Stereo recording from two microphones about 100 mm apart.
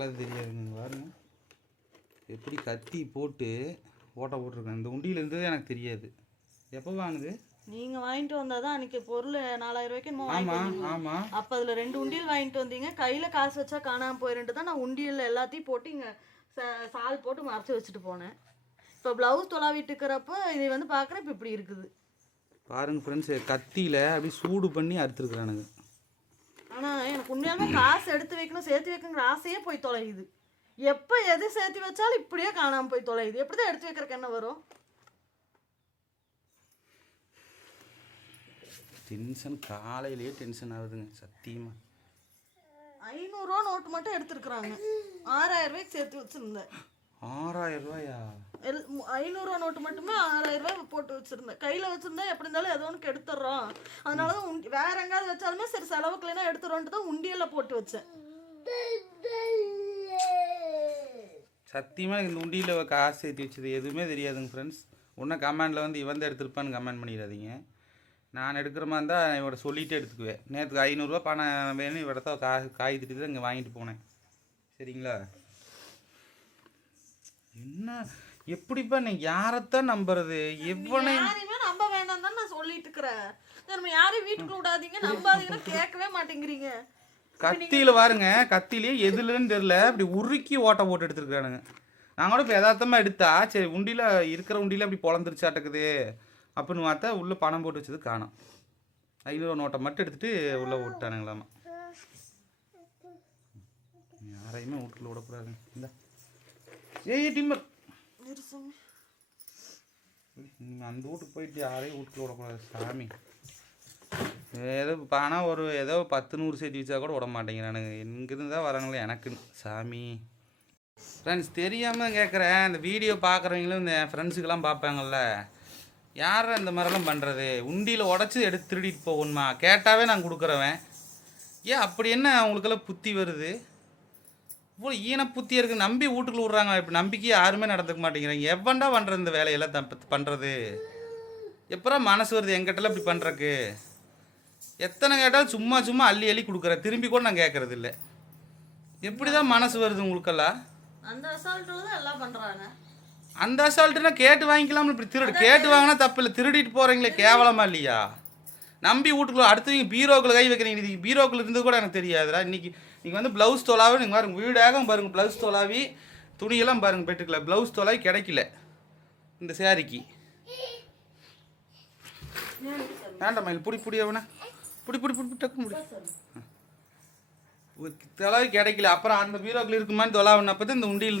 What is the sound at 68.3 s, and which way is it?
A man's voice, 10° left (ahead or behind).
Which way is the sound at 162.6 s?
10° right (ahead or behind).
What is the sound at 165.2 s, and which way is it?
Speech, 30° left (ahead or behind).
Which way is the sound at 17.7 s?
40° right (ahead or behind).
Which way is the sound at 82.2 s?
50° right (ahead or behind).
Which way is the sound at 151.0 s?
30° right (ahead or behind).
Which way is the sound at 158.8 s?
5° left (ahead or behind).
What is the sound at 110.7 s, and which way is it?
Speech, 30° left (ahead or behind).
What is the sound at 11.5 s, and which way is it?
A woman's voice, 85° right.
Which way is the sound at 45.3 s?
65° right (ahead or behind).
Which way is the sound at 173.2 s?
35° right (ahead or behind).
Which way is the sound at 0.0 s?
40° left (ahead or behind).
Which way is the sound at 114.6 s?
10° left (ahead or behind).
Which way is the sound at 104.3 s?
35° left (ahead or behind).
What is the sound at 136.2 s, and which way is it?
Speech, centre (ahead or behind).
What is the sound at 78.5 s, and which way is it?
A man's voice, 15° left (ahead or behind).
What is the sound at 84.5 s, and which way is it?
A woman's voice, 55° right (ahead or behind).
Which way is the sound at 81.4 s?
75° right (ahead or behind).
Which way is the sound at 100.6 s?
Centre (ahead or behind).